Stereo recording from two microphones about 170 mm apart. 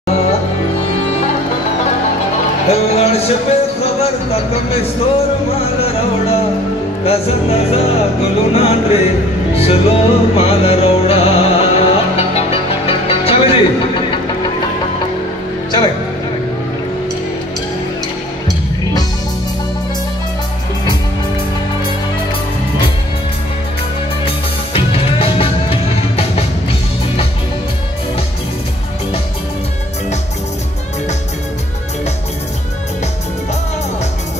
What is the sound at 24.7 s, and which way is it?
Music, 35° left (ahead or behind).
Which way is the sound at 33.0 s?
40° left (ahead or behind).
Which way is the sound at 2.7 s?
40° left (ahead or behind).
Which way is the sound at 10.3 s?
35° left (ahead or behind).